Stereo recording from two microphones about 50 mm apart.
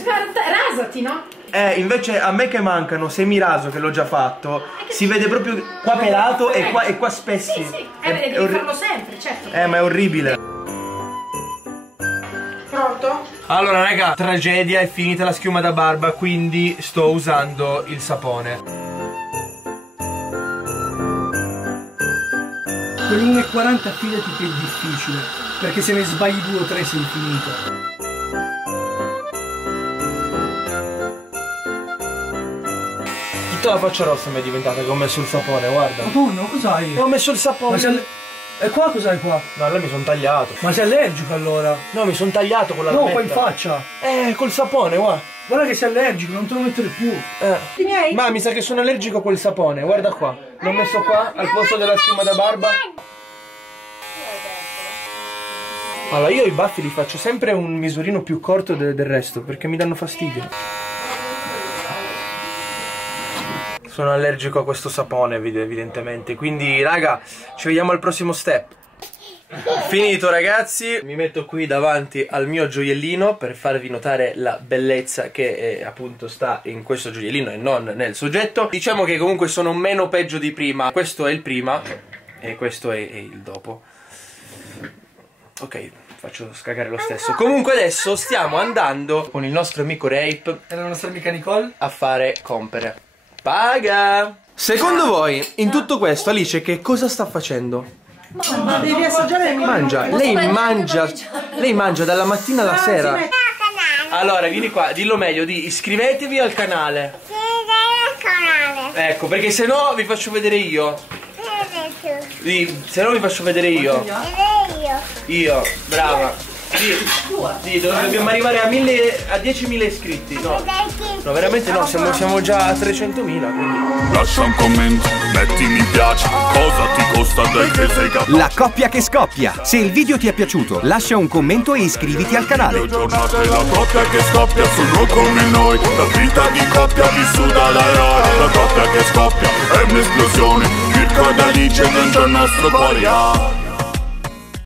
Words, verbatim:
Rasati, no? Eh, invece a me che mancano semiraso, che l'ho già fatto, eh, si vede proprio qua pelato e qua, e qua spessi. Sì, sì, eh, è, devi farlo sempre, certo. Eh, ma è orribile. Pronto? Allora raga, tragedia, è finita la schiuma da barba, quindi sto usando il sapone. Quell'uno e quaranta fidati che è difficile, perché se ne sbagli due o tre sei finito. Tutta la faccia rossa mi è diventata che ho messo il sapone, guarda. Madonna, cos'hai? Ho messo il sapone. Ma se... E qua cos'hai qua? No, lei mi sono tagliato. Ma sei allergico allora? No, mi sono tagliato con la lametta. No, qua in faccia. Eh, col sapone, guarda. Guarda che sei allergico, non te lo mettere più. Eh. Miei? Ma mi sa che sono allergico a quel sapone, guarda qua. L'ho messo qua, al posto della schiuma da barba. Allora, io i baffi li faccio sempre un misurino più corto del, del resto, perché mi danno fastidio. Sono allergico a questo sapone evidentemente. Quindi raga, ci vediamo al prossimo step. Finito ragazzi. Mi metto qui davanti al mio gioiellino per farvi notare la bellezza che è, appunto sta in questo gioiellino e non nel soggetto. Diciamo che comunque sono meno peggio di prima. Questo è il prima e questo è, è il dopo. Ok, faccio scagare lo stesso. Comunque adesso stiamo andando con il nostro amico Rape e la nostra amica Nicole a fare compere. Paga! Secondo voi, in tutto questo, Alice che cosa sta facendo? Ma, ma devi assaggiare. Mangia, lei mangia, lei mangia dalla mattina alla sera. Allora, vieni qua, dillo meglio, di iscrivetevi al canale. Iscrivetevi al canale. Ecco, perché se no vi faccio vedere io. Di, se no vi faccio vedere io. Io, brava. Sì, sì, dobbiamo arrivare a, mille, a diecimila iscritti. No, no, veramente no, siamo, siamo già a trecentomila. Quindi. Lascia un commento, metti mi piace. Cosa ti costa del che sei capace? La coppia che scoppia. Se il video ti è piaciuto, lascia un commento e iscriviti al canale. Le giornate, la coppia che scoppia sono come noi. La vita di coppia vissuta dall'eroe. La coppia che scoppia è un'esplosione. Mirko ed Alice dentro il nostro cuore.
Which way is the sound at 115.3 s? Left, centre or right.
Centre.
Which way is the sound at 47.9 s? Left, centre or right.
Centre.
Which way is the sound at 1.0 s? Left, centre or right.
Centre.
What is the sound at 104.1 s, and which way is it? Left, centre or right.
A man's voice, centre.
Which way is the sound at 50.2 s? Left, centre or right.
Centre.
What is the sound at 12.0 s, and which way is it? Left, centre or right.
Speech, centre.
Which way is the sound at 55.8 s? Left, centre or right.
Centre.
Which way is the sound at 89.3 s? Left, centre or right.
Right.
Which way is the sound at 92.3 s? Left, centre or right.
Right.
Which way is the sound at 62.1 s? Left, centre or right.
Centre.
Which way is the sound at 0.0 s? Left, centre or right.
Right.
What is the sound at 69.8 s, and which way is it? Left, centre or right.
Speech, centre.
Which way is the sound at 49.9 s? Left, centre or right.
Left.